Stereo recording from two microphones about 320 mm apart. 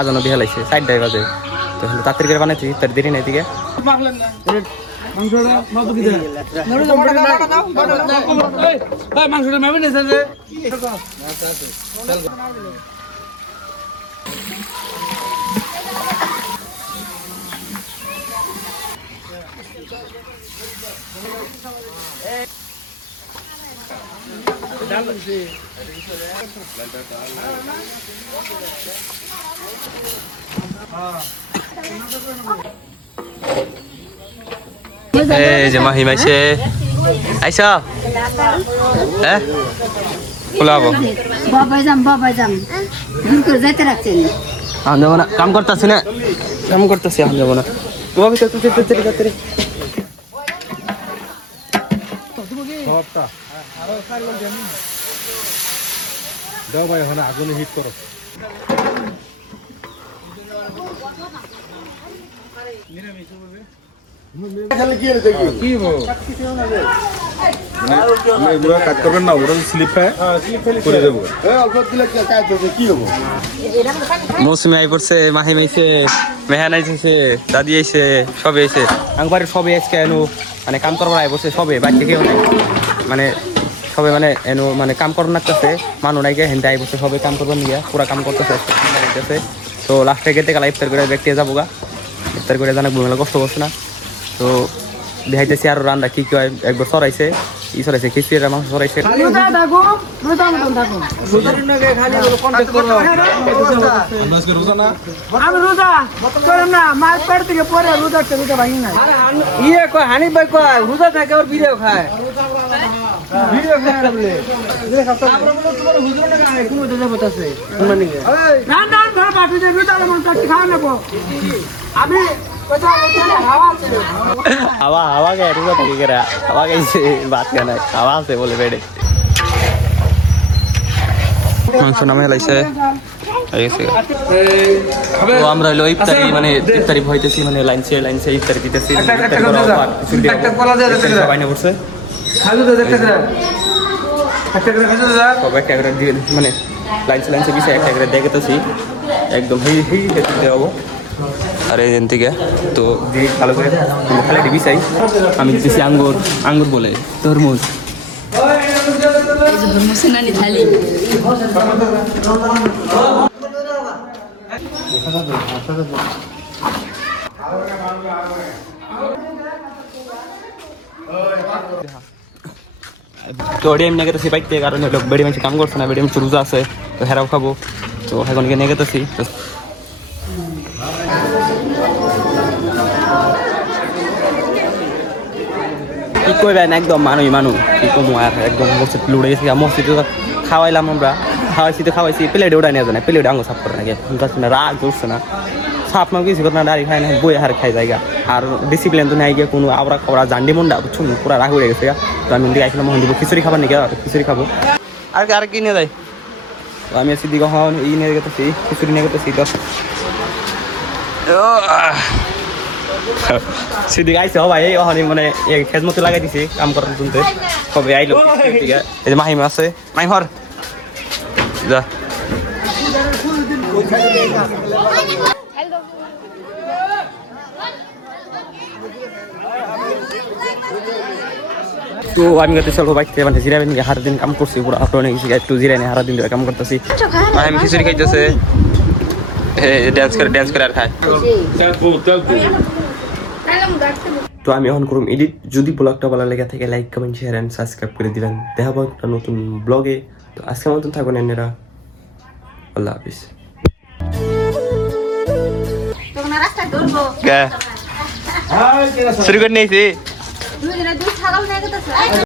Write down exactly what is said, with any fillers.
আজানো দিয়ে লাইছে side die বাজে তো তাড়াতাড়ি করে বানাইছি তার দেরি নাই দিকে মাংসটা মাছ কি দে ভাই মাংসটা মাবে না যে আচ্ছা আছে ডাল দিছি এই যে মাহি মাইছে আইসা হ্যাঁ পোলাবো বাবা যাম বাবা যাম দূর করে যাইতে রাখছেন আম যাব না কাম করতেছ না কাম করতেছি আম যাব না বাবা ভিতর তুই তুই তুই করতে রে সবটা আরো সারি বল দেন দাও ভাই এখন আগুনে হিট করো নিরামিষ হবে খালি কি হলো দেখি কি হলো মানে পুরো কাট করবেন না ওটা স্লিপ পায় হ্যাঁ স্লিপ ফেলে করে দেব এই অল্প দিলে কি কাজ হবে কি হবে মৌসুমী আই পড়ছে মাহি মাইছে মেহান আইছে দাদি আইছে সবে আইছে আংবারে সবে আজকে এনো মানে কাম করবার আই পড়ছে সবে বাইরে কেউ নাই মানে সবে মানে এনো মানে কাম করন নাকতেছে মানু নাই গে হেন্দে আই পড়ছে সবে কাম করবার নিয়া পুরো কাম করতেছে আছে তো লাস্টে গেতে গেলা ইফতার করে ব্যক্তি যাবো গা ইফতার করে জানা ঘুমেলা কষ্ট করছে না তো দেখাইতেছি আরো রান্না কি কি হয় একবার সরাইছে ই সরাইছে খিচুড়ি মাংস সরাইছে हवा हवा गया रुका तो क्या रहा हवा कैसे बात करना है हवा से बोले बेटे मांस नामे लाइसे ऐसे तो हम रह लो इफ्तारी माने इफ्तारी भाई तेसी माने लाइन से लाइन से इफ्तारी तेसी इफ्तारी करो बात सुन दिया सब आइने बोलसे खालू तो देखते हैं अच्छा कर खालू तो यार सब एक कर दिए माने लाइन से लाइन से भी से एक कर देखे तो सी एकदम ही ही देते हो अरे जनती क्या तो जी खालो करे खाली डिबी साई আমি দিছি আঙ্গুর আঙ্গুর বলে তরমুজ তরমুজ না নি থালি তো ওডিএম নেগে তো সিপাইতে কারণ লোক বেডি মানে কাম করছ না বেডি মানে রোজা আছে তো হেরাও খাবো তো এখন কে নেগে তোছি কি কইবেন একদম মানুই মানু কি কমু আর একদম মসজিদ লুড়ে গেছি মসজিদে খাওয়াইলাম আমরা খাওয়াইছি তো খাওয়াইছি প্লেটে ওটা নিয়ে যায় না প্লেটে আঙুল সাফ করে নাকি যাচ্ছে না রাগ করছে না সাফ না কিছু কথা না দাঁড়িয়ে খায় না বই হার খাই জায়গা আর ডিসিপ্লিন তো নাই গিয়ে কোনো আবরা খাওয়া জান্ডি মন্ডা বুঝছো পুরো রাগ উড়ে গেছে তো আমি দিকে আসলাম মোহন দিব খিচুড়ি খাবার নাকি খিচুড়ি খাবো আর আর কি নিয়ে যায় তো আমি আসি দিকে হন ই নিয়ে গেতেছি খিচুড়ি নিয়ে গেতেছি তো সিদ্ধি আইসে হ ভাই ওখানে মানে খেজমতে লাগাই দিছি কাম করার শুনতে কবে আইলো ঠিক আছে এই যে মাহিমা আছে মাহিমর যা তো আমি গেতে চলবো বাইক থেকে মানে জিরাবেন হারা দিন কাম করছি পুরো আপনি অনেক একটু জিরাই নিয়ে হারা দিন ধরে কাম করতেছি আমি খিচুড়ি খাইতেছে ডান্স করে ডান্স করে আর খায় তো আমি এখন করুম এডিট যদি ব্লগটা ভালো লেগে থাকে like comment share and subscribe করে দিবেন দেখা হবে একটা নতুন ব্লগে তো আজকের মতন থাকুন এনারা আল্লাহ হাফেজ তোমরা রাস্তা দৌড়বো কে শুরু করে নিয়েছি দুই দিনে দুই ছাগল নিয়ে গেছে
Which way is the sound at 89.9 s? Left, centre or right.
Centre.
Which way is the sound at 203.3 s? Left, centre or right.
Centre.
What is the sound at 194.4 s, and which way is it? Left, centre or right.
Speech, centre.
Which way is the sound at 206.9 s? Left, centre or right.
Centre.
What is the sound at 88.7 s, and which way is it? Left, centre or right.
Speech, left.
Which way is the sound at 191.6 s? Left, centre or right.
Centre.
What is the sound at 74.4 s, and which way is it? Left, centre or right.
Speech, centre.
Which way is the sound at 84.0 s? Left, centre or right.
Centre.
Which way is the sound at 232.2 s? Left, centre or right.
Centre.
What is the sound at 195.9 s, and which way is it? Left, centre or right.
Speech, centre.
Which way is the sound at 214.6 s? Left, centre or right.
Centre.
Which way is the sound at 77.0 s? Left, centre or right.
Centre.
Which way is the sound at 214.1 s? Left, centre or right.
Centre.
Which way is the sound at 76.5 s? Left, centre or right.
Centre.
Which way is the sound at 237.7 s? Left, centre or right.
Centre.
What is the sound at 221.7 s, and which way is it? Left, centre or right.
Speech, centre.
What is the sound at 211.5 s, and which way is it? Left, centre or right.
Speech, centre.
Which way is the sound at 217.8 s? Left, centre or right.
Centre.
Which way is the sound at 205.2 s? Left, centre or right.
Centre.